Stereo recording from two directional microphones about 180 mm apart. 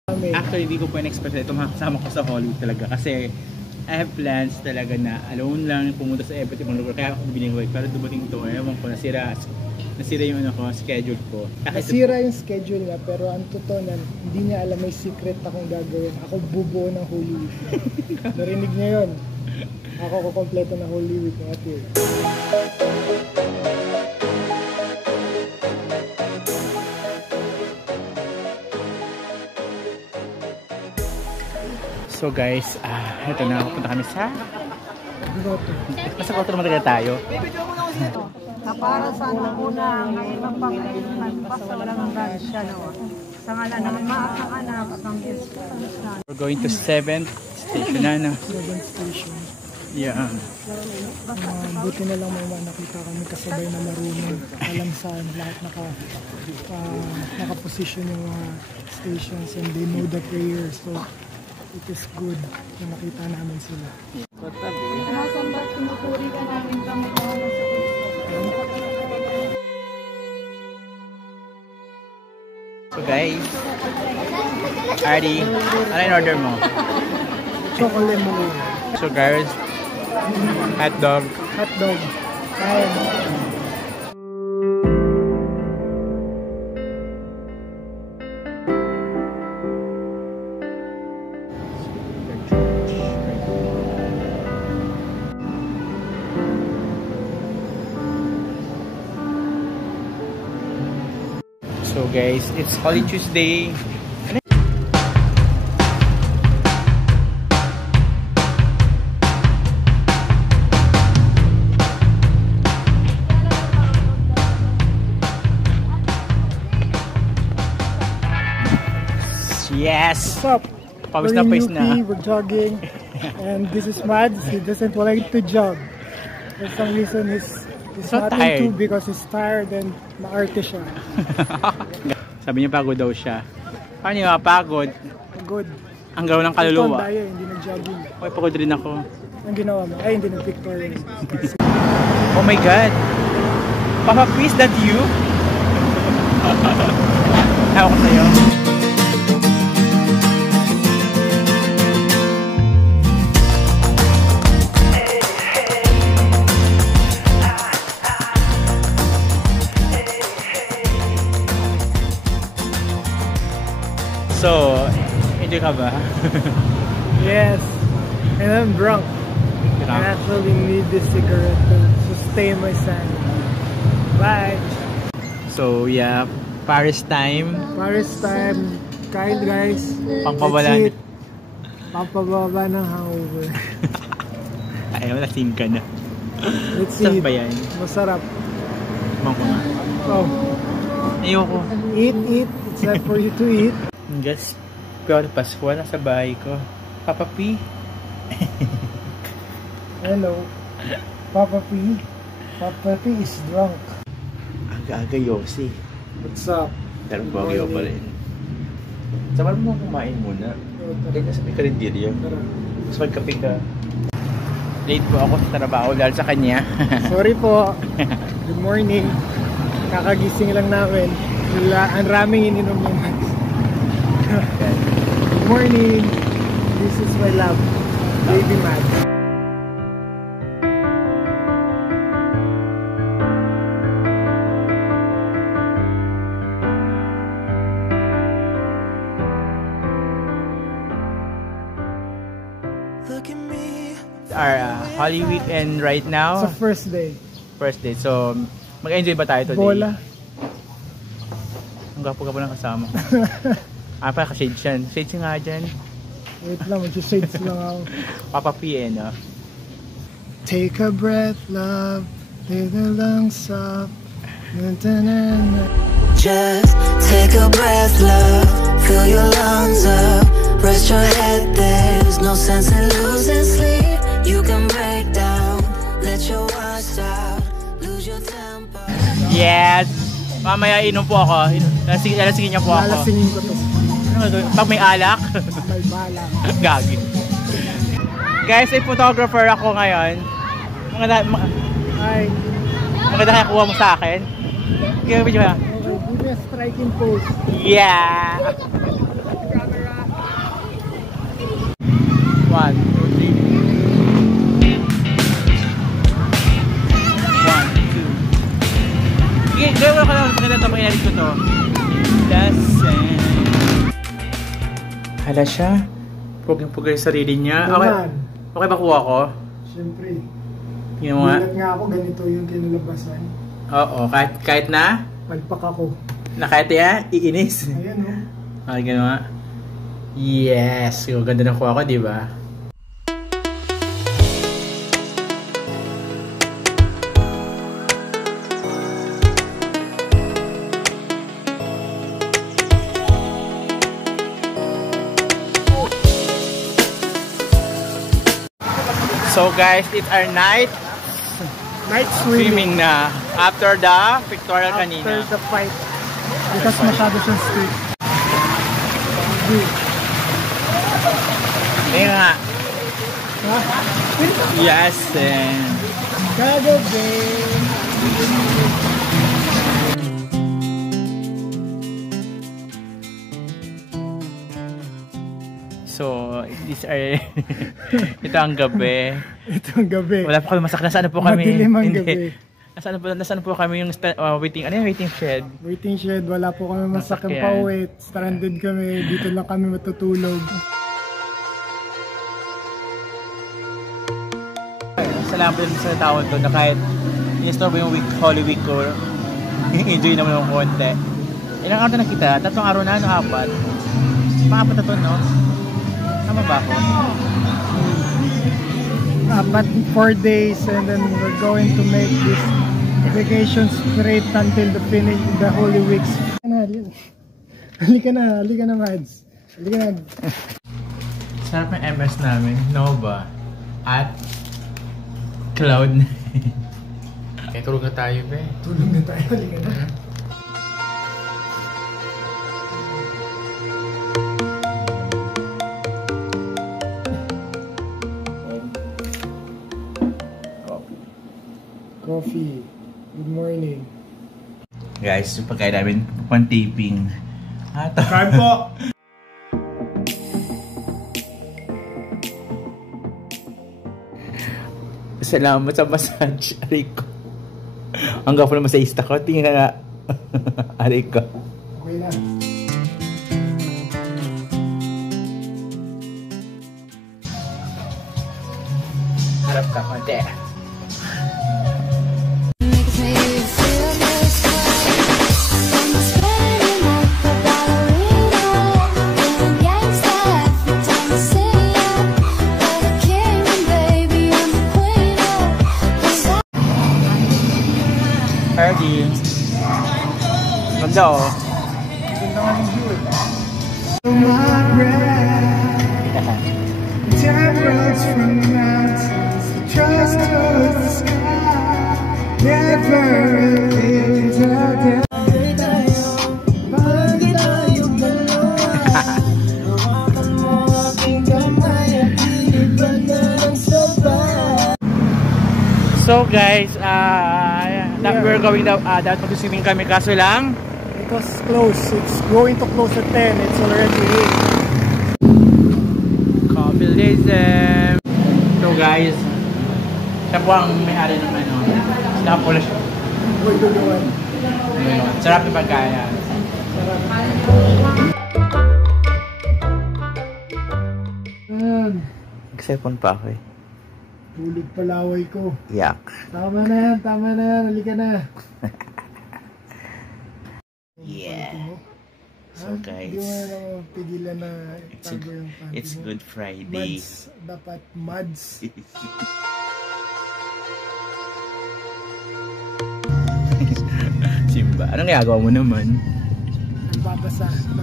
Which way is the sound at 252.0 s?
5° right (ahead or behind).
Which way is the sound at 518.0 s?
5° right (ahead or behind).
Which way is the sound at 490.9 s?
Centre (ahead or behind).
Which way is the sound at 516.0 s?
10° right (ahead or behind).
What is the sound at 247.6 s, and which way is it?
Speech, 10° right (ahead or behind).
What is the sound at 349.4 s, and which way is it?
Speech, centre (ahead or behind).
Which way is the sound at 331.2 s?
5° left (ahead or behind).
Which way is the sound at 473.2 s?
Centre (ahead or behind).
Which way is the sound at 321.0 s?
Centre (ahead or behind).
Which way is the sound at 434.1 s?
Centre (ahead or behind).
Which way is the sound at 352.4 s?
Centre (ahead or behind).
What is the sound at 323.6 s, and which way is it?
Speech, centre (ahead or behind).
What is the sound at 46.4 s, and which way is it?
Speech, 5° right (ahead or behind).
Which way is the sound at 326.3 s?
Centre (ahead or behind).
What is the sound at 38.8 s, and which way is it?
Speech, 25° left (ahead or behind).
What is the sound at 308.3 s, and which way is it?
Music, centre (ahead or behind).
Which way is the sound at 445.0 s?
Centre (ahead or behind).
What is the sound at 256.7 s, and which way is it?
Speech, 10° right (ahead or behind).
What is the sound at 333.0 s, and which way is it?
Music, centre (ahead or behind).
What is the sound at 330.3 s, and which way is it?
Speech, 5° left (ahead or behind).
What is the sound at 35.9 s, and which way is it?
Speech, centre (ahead or behind).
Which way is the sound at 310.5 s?
10° right (ahead or behind).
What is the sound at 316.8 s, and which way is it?
Speech, centre (ahead or behind).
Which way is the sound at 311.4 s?
10° left (ahead or behind).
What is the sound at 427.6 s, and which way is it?
Speech, centre (ahead or behind).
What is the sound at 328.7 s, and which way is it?
Speech, centre (ahead or behind).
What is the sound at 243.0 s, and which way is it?
Music, centre (ahead or behind).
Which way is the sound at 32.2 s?
10° right (ahead or behind).